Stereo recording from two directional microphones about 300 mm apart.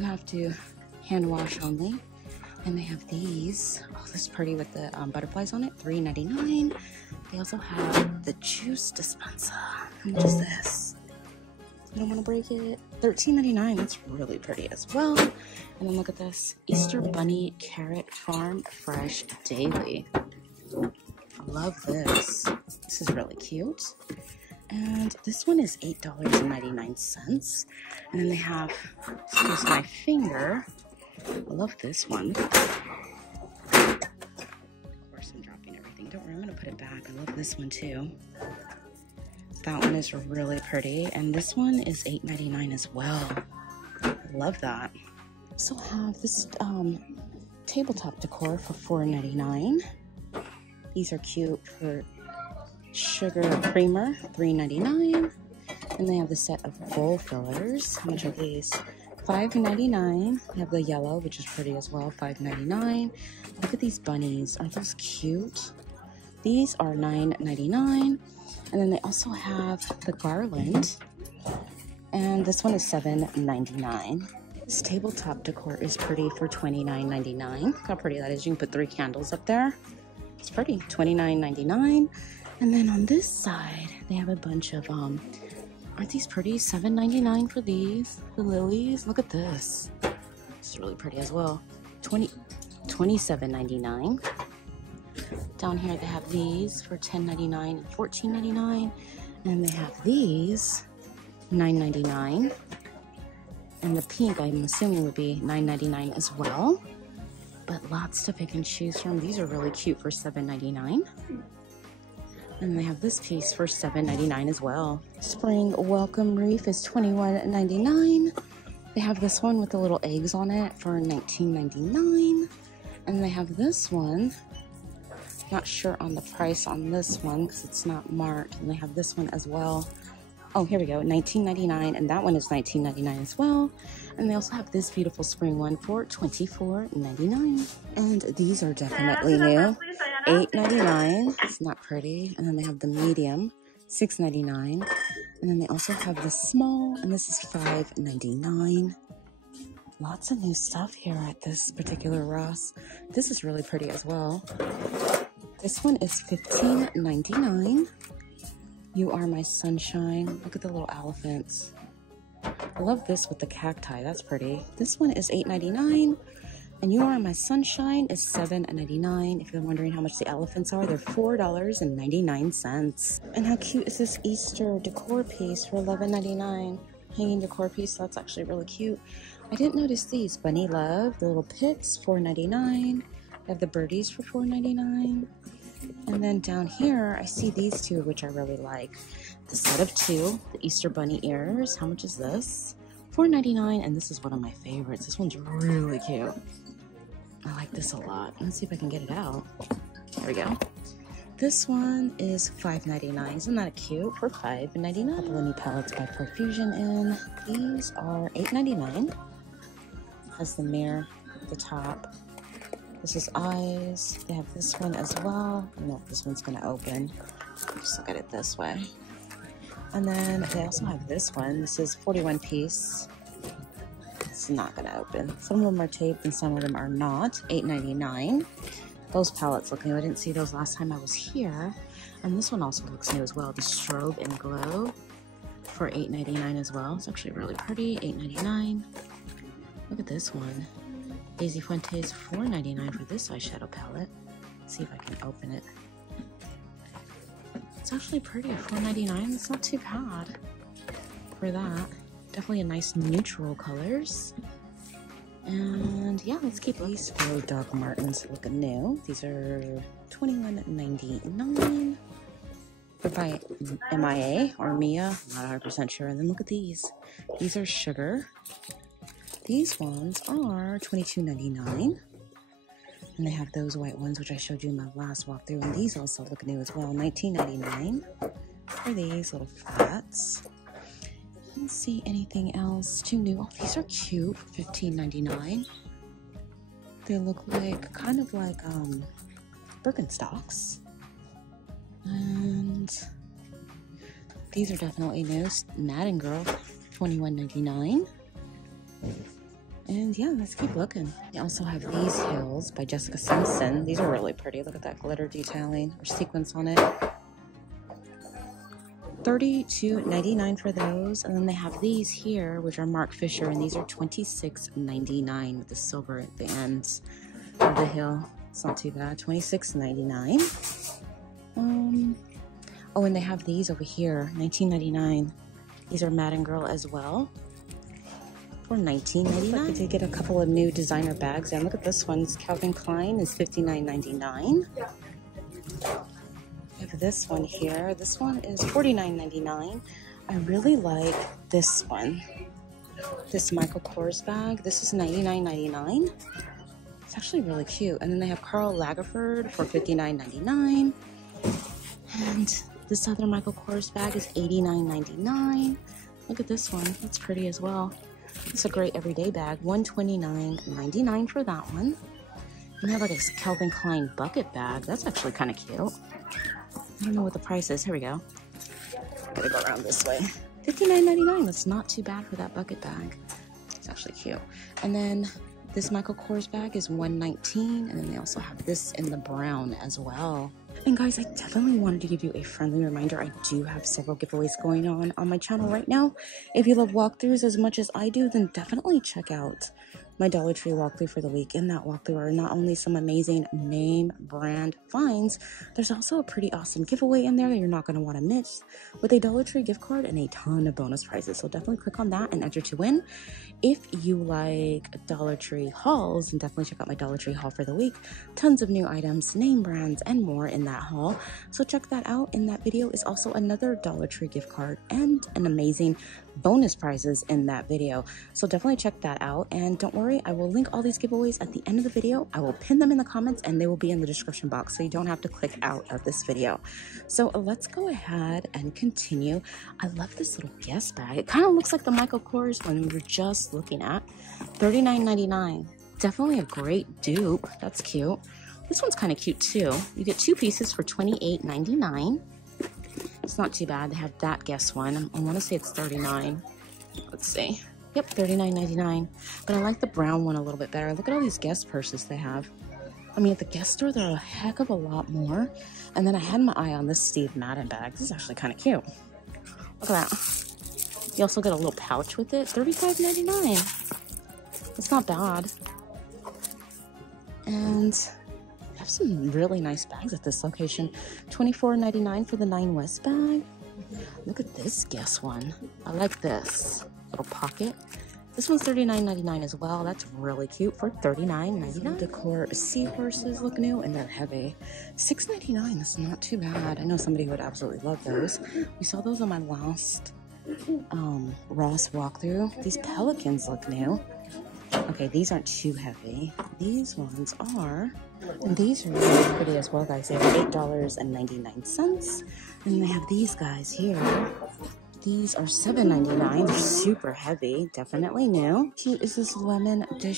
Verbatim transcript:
You have to hand wash only. And they have these. Oh, this pretty with the um, butterflies on it. three ninety-nine. They also have the juice dispenser. How much is this? I don't want to break it. thirteen ninety-nine. That's really pretty as well. And then look at this. Easter Bunny Carrot Farm Fresh Daily. I love this. This is really cute. And this one is eight ninety-nine. And then they have, excuse my finger. I love this one. Of course, I'm dropping everything. Don't worry, I'm going to put it back. I love this one too. That one is really pretty. And this one is eight ninety-nine as well. I love that. I also have this um, tabletop decor for four ninety-nine. These are cute for sugar creamer, three ninety-nine. And they have the set of bowl fillers. How much are these? five ninety-nine. We have the yellow, which is pretty as well, five ninety-nine. Look at these bunnies. Aren't those cute? These are nine ninety-nine. And then they also have the garland. And this one is seven ninety-nine. This tabletop decor is pretty for twenty-nine ninety-nine. Look how pretty that is. You can put three candles up there. It's pretty. twenty-nine ninety-nine. And then on this side, they have a bunch of um aren't these pretty? seven ninety-nine for these. The lilies. Look at this. It's really pretty as well. twenty-seven ninety-nine. Down here they have these for ten ninety-nine and fourteen ninety-nine. And they have these nine ninety-nine. And the pink I'm assuming would be nine ninety-nine as well. But lots to pick and choose from. These are really cute for seven ninety-nine. And they have this piece for seven ninety-nine as well. Spring welcome wreath is twenty-one ninety-nine. They have this one with the little eggs on it for nineteen ninety-nine. And they have this one. Not sure on the price on this one because it's not marked. And they have this one as well. Oh, here we go, nineteen ninety-nine. And that one is nineteen ninety-nine as well. And they also have this beautiful spring one for twenty-four ninety-nine. And these are definitely new. eight ninety-nine. It's not pretty. And then they have the medium, six ninety-nine. And then they also have the small, and this is five ninety-nine. Lots of new stuff here at this particular Ross. This is really pretty as well. This one is fifteen ninety-nine. You Are My Sunshine. Look at the little elephants. I love this with the cacti. That's pretty. This one is eight ninety-nine. And You Are My Sunshine is seven ninety-nine. If you're wondering how much the elephants are, they're four ninety-nine. And how cute is this Easter decor piece for eleven ninety-nine? Hanging decor piece, that's actually really cute. I didn't notice these. Bunny Love, the little pits, four ninety-nine. I have the birdies for four ninety-nine. And then down here, I see these two, which I really like. The set of two, the Easter bunny ears. How much is this? four ninety-nine, and this is one of my favorites. This one's really cute. I like this a lot. Let's see if I can get it out. There we go. This one is five ninety-nine. Isn't that cute? For five ninety-nine. A couple of new palettes by Profusion in. These are eight ninety-nine. Has the mirror at the top. This is eyes. They have this one as well. I don't know if this one's gonna open. Just look at it this way. And then they also have this one. This is forty-one piece. It's not gonna open. Some of them are taped and some of them are not. eight ninety-nine. Those palettes look new. I didn't see those last time I was here. And this one also looks new as well. The Strobe and Glow for eight ninety-nine as well. It's actually really pretty. eight ninety-nine. Look at this one. Daisy Fuentes, four ninety-nine for this eyeshadow palette. Let's see if I can open it. It's actually pretty. four ninety-nine. It's not too bad for that. Definitely a nice neutral colors. And yeah, let's keep these really dark Martins looking new. These are twenty-one ninety-nine. They're by M I A or Mia. I'm not one hundred percent sure. And then look at these. These are Sugar. These ones are twenty-two ninety-nine. And they have those white ones, which I showed you in my last walkthrough. And these also look new as well. nineteen ninety-nine for these little flats. I don't see anything else too new. Oh, these are cute. fifteen ninety-nine. They look like, kind of like um, Birkenstocks. And these are definitely new. Madden Girl, twenty-one ninety-nine. And yeah, let's keep looking. They also have these heels by Jessica Simpson. These are really pretty. Look at that glitter detailing or sequence on it. thirty-two ninety-nine for those. And then they have these here, which are Mark Fisher, and these are twenty-six ninety-nine with the silver at the ends of the heel. It's not too bad. twenty-six ninety-nine. Um, oh, and they have these over here, nineteen ninety-nine. These are Madden Girl as well. For nineteen ninety-nine. I did get a couple of new designer bags, and look at this one. It's Calvin Klein is fifty-nine ninety-nine. I have this one here. This one is forty-nine ninety-nine. I really like this one. This Michael Kors bag. This is ninety-nine ninety-nine. It's actually really cute. And then they have Karl Lagerfeld for fifty-nine ninety-nine. And this other Michael Kors bag is eighty-nine ninety-nine. Look at this one. It's pretty as well. It's a great everyday bag. one twenty-nine ninety-nine for that one. And they have like a Calvin Klein bucket bag. That's actually kind of cute. I don't know what the price is. Here we go. Gotta go around this way. fifty-nine ninety-nine. That's not too bad for that bucket bag. It's actually cute. And then this Michael Kors bag is one nineteen. And then they also have this in the brown as well. And guys, I definitely wanted to give you a friendly reminder. I do have several giveaways going on on my channel right now. If you love walkthroughs as much as I do, then definitely check out my Dollar Tree walkthrough for the week. In that walkthrough are not only some amazing name brand finds, there's also a pretty awesome giveaway in there that you're not going to want to miss, with a Dollar Tree gift card and a ton of bonus prizes. So definitely click on that and enter to win. If you like Dollar Tree hauls, then definitely check out my Dollar Tree haul for the week. Tons of new items, name brands, and more in that haul. So check that out. In that video is also another Dollar Tree gift card and an amazing bonus prizes in that video. So definitely check that out. And don't worry, I will link all these giveaways at the end of the video. I will pin them in the comments and they will be in the description box, so you don't have to click out of this video. So let's go ahead and continue. I love this little Guess bag. It kind of looks like the Michael Kors one we were just looking at. thirty-nine ninety-nine. Definitely a great dupe. That's cute. This one's kind of cute too. You get two pieces for twenty-eight ninety-nine. It's not too bad. They have that Guess one. I want to say it's thirty-nine. Let's see. Yep, thirty-nine ninety-nine. But I like the brown one a little bit better. Look at all these Guess purses they have. I mean, at the Guess store, they're a heck of a lot more. And then I had my eye on this Steve Madden bag. This is actually kind of cute. Look at that. You also get a little pouch with it. thirty-five ninety-nine. It's not bad. And I have some really nice bags at this location. twenty-four ninety-nine for the Nine West bag. Look at this Guess one. I like this little pocket. This one's thirty-nine ninety-nine as well. That's really cute for thirty-nine ninety-nine. Decor seahorses look new and they're heavy. six ninety-nine. That's not too bad. I know somebody would absolutely love those. We saw those on my last um, Ross walkthrough. These pelicans look new. Okay, these aren't too heavy. These ones are, and these are really pretty as well, guys. They have eight dollars and ninety-nine cents. And they have these guys here. These are seven ninety-nine. They're super heavy. Definitely new. Cute is this lemon dish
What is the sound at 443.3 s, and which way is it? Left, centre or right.
Speech, centre.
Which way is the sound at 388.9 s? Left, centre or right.
Centre.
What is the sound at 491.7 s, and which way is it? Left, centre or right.
A woman's voice, centre.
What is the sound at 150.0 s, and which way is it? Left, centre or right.
Speech, centre.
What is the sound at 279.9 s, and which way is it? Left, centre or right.
Speech, centre.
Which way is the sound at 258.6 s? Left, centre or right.
Centre.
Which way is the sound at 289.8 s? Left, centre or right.
Centre.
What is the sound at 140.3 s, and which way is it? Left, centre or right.
Speech, centre.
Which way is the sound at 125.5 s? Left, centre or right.
Centre.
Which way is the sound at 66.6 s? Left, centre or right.
Centre.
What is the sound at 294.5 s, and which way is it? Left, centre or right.
A woman's voice, centre.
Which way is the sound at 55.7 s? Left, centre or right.
Centre.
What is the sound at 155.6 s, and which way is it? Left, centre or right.
Speech, centre.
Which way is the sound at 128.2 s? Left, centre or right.
Centre.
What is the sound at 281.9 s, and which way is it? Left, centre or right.
A woman's voice, centre.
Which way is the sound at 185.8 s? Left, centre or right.
Centre.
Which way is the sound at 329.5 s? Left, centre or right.
Centre.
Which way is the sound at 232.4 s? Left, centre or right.
Centre.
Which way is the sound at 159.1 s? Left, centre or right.
Centre.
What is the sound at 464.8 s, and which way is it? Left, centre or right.
Speech, centre.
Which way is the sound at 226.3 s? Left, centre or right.
Centre.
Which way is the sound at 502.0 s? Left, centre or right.
Centre.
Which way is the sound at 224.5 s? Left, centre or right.
Centre.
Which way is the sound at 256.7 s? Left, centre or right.
Centre.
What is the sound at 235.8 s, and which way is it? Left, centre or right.
Speech, centre.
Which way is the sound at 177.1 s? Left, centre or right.
Left.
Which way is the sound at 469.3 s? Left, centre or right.
Centre.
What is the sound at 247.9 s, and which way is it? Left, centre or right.
Speech, centre.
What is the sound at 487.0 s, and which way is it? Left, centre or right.
Speech, centre.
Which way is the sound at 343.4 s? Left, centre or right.
Centre.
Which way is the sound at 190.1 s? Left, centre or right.
Centre.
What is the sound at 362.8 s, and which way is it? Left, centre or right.
Speech, centre.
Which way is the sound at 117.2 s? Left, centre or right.
Centre.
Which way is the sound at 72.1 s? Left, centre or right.
Centre.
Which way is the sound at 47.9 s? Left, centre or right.
Centre.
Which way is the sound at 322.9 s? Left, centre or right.
Centre.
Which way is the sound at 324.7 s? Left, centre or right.
Centre.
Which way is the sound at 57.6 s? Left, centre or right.
Centre.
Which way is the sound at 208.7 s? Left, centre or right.
Centre.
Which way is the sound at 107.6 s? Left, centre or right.
Centre.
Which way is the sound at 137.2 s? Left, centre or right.
Centre.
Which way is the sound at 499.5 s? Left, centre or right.
Centre.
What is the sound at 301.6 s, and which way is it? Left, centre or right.
A woman's voice, centre.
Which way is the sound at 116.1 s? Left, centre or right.
Centre.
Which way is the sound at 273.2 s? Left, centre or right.
Centre.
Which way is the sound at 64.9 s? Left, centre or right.
Centre.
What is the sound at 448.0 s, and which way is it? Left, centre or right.
Speech, centre.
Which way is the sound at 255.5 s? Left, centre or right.
Centre.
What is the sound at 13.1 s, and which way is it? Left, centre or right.
Speech, centre.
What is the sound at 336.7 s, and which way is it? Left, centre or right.
A woman's voice, centre.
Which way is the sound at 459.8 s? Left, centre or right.
Centre.